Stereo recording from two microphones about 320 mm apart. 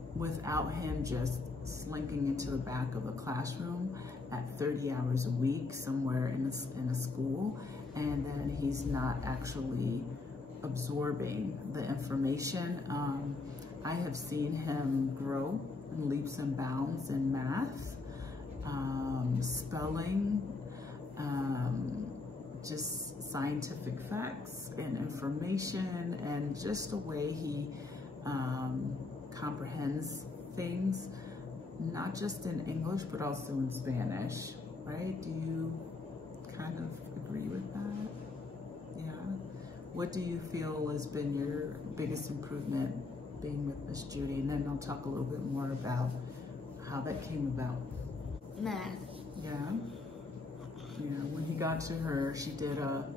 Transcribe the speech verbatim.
without him just slinking into the back of a classroom at thirty hours a week somewhere in a, in a school, and then he's not actually absorbing the information. Um, I have seen him grow in leaps and bounds in math, um, spelling, um, just scientific facts and information, and just the way he um, comprehends things, not just in English, but also in Spanish, right? Do you kind of agree with that? Yeah. What do you feel has been your biggest improvement being with Miss Judy? And then I'll talk a little bit more about how that came about. Math. Yeah. Yeah, when he got to her, she did a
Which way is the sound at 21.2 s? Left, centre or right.
Centre.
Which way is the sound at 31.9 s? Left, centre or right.
Centre.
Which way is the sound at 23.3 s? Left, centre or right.
Centre.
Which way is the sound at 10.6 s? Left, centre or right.
Centre.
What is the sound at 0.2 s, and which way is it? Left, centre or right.
A woman's voice, centre.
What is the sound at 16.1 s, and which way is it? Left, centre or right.
A woman's voice, centre.